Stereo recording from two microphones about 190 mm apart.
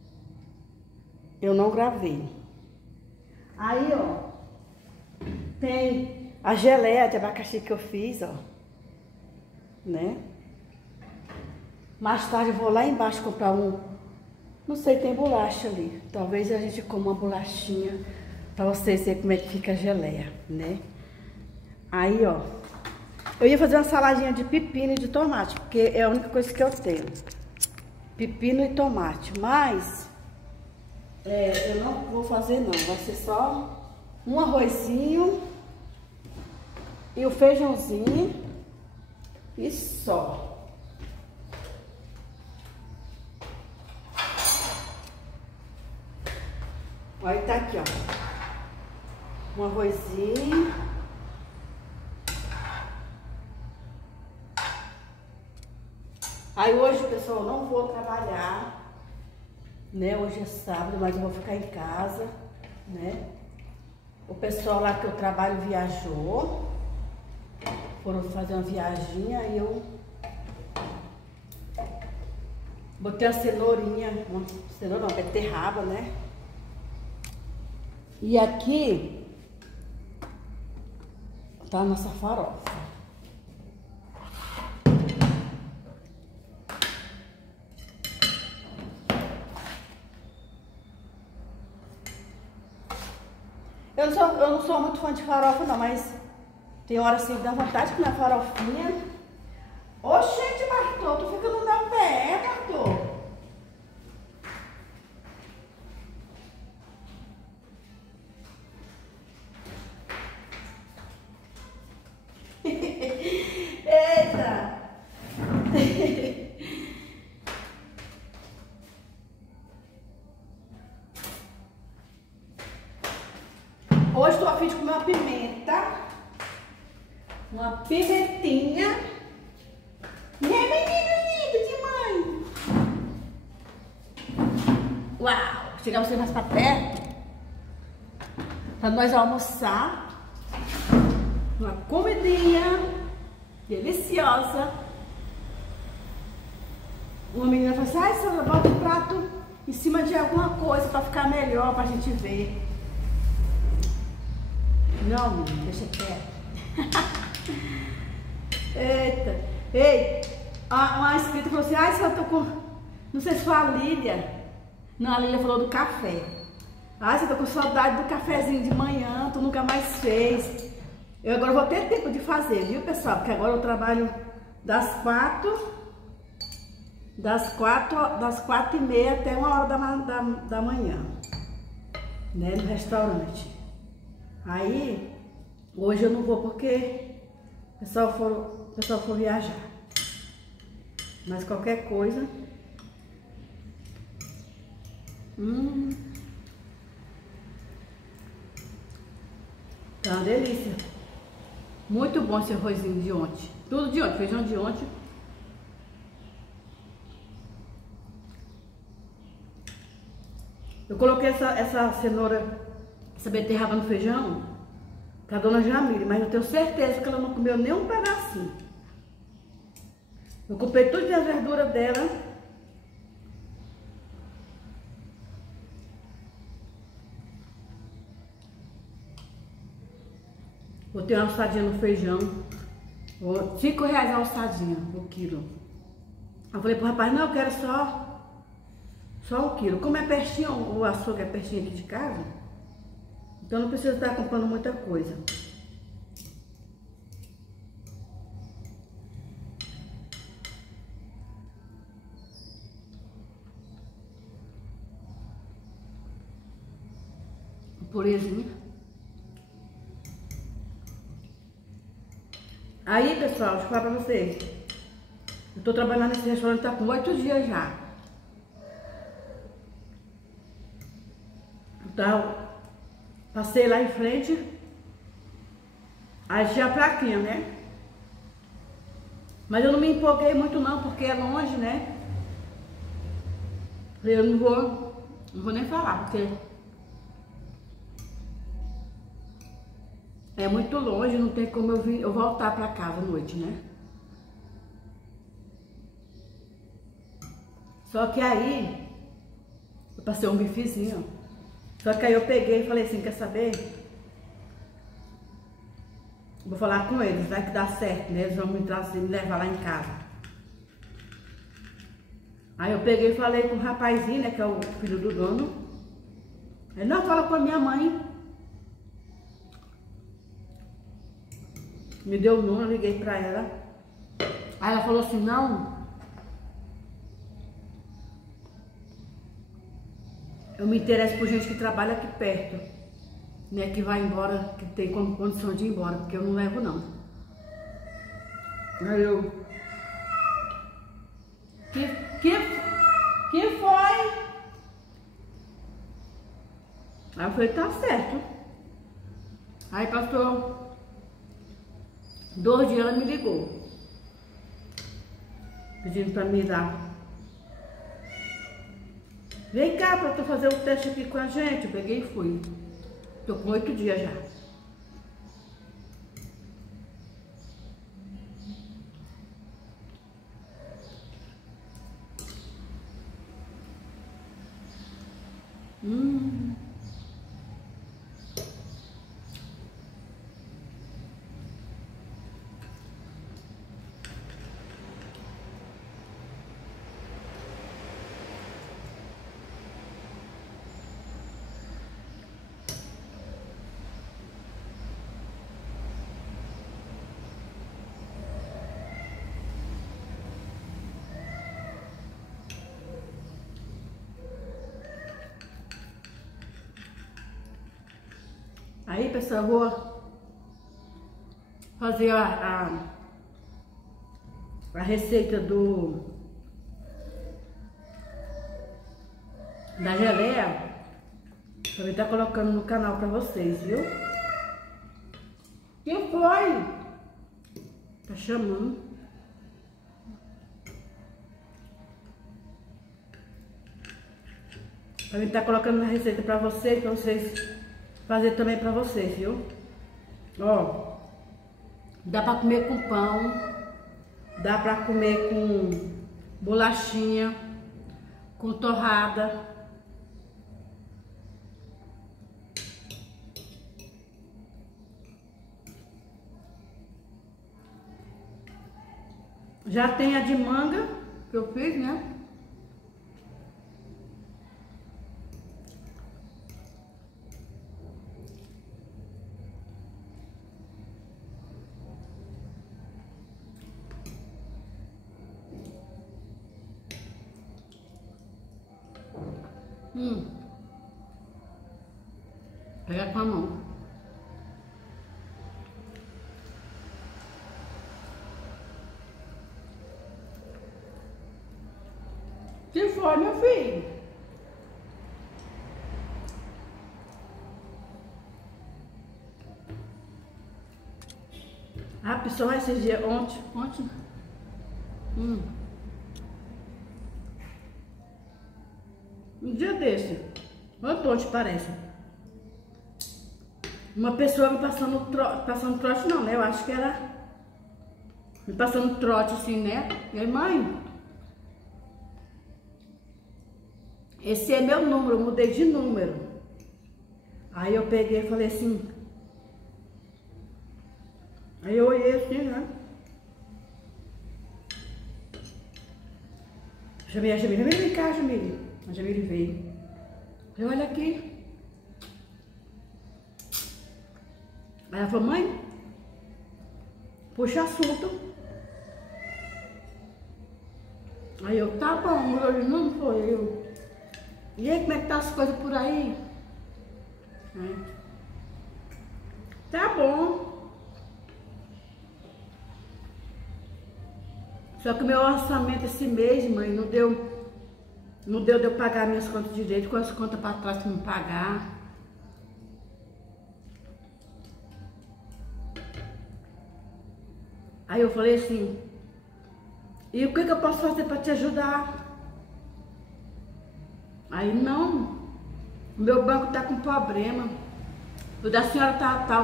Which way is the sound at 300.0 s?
10° left (ahead or behind).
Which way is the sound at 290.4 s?
10° left (ahead or behind).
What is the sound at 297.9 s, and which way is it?
Speech, 5° left (ahead or behind).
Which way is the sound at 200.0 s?
10° left (ahead or behind).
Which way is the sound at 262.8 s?
10° left (ahead or behind).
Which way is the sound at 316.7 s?
10° left (ahead or behind).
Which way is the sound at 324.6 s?
10° left (ahead or behind).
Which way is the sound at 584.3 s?
5° left (ahead or behind).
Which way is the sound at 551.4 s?
5° left (ahead or behind).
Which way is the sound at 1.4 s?
Centre (ahead or behind).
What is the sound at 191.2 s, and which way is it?
Speech, 5° left (ahead or behind).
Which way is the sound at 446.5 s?
10° left (ahead or behind).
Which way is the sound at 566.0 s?
10° left (ahead or behind).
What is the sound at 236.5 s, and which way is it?
A man's voice, 10° left (ahead or behind).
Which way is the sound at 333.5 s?
10° left (ahead or behind).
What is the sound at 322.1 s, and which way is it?
A man's voice, 10° left (ahead or behind).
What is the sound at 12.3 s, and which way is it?
A woman's voice, 10° left (ahead or behind).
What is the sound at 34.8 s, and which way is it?
A woman's voice, 40° right (ahead or behind).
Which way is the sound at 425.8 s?
Centre (ahead or behind).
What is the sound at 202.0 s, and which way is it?
Speech, 10° left (ahead or behind).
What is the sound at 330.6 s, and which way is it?
A woman's voice, 10° left (ahead or behind).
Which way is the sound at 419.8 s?
10° left (ahead or behind).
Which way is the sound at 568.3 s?
5° left (ahead or behind).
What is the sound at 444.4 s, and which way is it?
A man's voice, 5° left (ahead or behind).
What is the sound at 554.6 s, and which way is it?
A woman's voice, 10° left (ahead or behind).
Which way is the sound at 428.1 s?
10° left (ahead or behind).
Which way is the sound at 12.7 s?
Centre (ahead or behind).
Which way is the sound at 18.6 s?
Centre (ahead or behind).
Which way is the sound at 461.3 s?
10° left (ahead or behind).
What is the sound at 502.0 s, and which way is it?
A man's voice, centre (ahead or behind).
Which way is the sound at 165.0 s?
10° left (ahead or behind).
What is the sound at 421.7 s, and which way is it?
Speech, 10° left (ahead or behind).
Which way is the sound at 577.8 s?
5° left (ahead or behind).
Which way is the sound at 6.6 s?
Centre (ahead or behind).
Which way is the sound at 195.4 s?
5° left (ahead or behind).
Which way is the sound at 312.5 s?
10° left (ahead or behind).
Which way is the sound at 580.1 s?
5° left (ahead or behind).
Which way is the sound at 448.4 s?
10° left (ahead or behind).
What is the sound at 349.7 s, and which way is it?
Speech, 5° left (ahead or behind).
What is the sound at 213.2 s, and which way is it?
Speech, 5° left (ahead or behind).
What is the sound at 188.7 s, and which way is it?
Speech, 10° left (ahead or behind).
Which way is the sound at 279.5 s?
5° left (ahead or behind).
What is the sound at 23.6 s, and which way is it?
A woman's voice, centre (ahead or behind).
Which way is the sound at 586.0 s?
Centre (ahead or behind).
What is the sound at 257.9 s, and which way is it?
A woman's voice, 5° left (ahead or behind).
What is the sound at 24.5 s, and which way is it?
A woman's voice, centre (ahead or behind).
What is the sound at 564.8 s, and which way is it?
A woman's voice, 10° left (ahead or behind).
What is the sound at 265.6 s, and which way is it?
Speech, 10° left (ahead or behind).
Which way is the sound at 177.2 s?
5° left (ahead or behind).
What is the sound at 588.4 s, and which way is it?
A woman's voice, 5° left (ahead or behind).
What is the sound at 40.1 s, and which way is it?
Speech, 45° right (ahead or behind).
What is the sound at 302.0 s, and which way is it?
Speech, 10° left (ahead or behind).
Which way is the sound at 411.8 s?
5° left (ahead or behind).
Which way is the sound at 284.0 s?
5° left (ahead or behind).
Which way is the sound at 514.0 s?
5° left (ahead or behind).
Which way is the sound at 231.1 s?
10° left (ahead or behind).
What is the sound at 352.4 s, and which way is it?
A woman's voice, 5° left (ahead or behind).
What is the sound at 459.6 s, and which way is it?
Speech, 10° left (ahead or behind).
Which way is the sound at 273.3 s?
10° left (ahead or behind).